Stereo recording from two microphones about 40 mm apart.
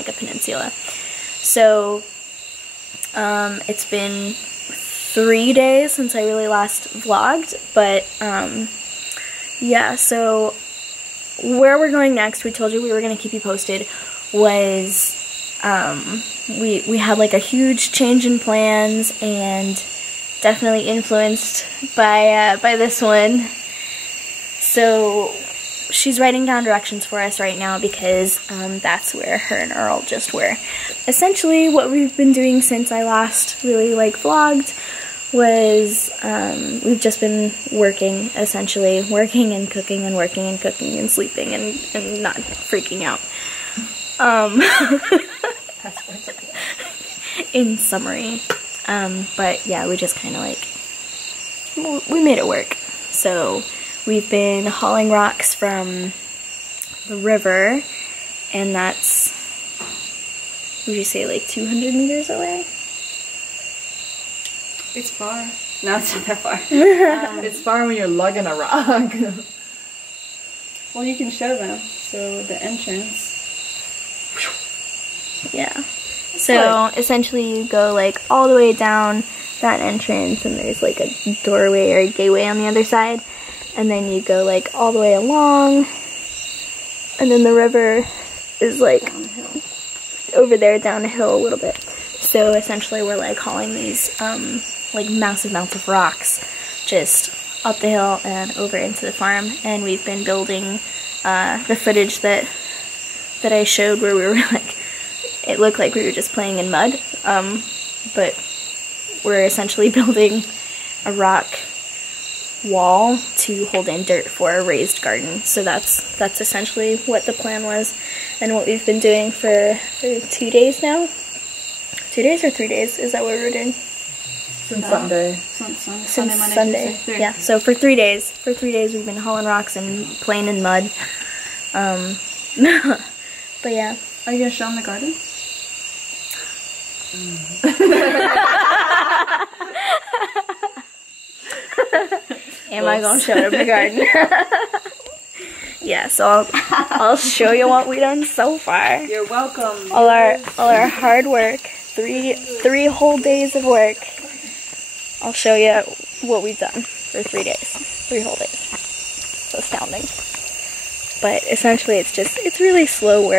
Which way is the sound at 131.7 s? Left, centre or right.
Centre.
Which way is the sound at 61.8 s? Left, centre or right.
Centre.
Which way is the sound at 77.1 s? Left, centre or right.
Left.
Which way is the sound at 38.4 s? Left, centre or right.
Centre.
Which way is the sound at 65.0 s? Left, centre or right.
Right.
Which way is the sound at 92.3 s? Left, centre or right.
Left.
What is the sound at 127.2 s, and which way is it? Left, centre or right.
Speech, centre.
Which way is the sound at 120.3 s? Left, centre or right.
Centre.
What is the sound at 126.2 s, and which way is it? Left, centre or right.
Speech, centre.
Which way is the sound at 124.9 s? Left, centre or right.
Right.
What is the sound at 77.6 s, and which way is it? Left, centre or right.
Speech, left.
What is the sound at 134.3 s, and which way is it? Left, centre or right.
Speech, right.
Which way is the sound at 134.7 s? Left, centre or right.
Centre.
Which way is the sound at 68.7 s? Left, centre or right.
Right.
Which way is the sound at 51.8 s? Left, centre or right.
Centre.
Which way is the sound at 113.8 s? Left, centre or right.
Centre.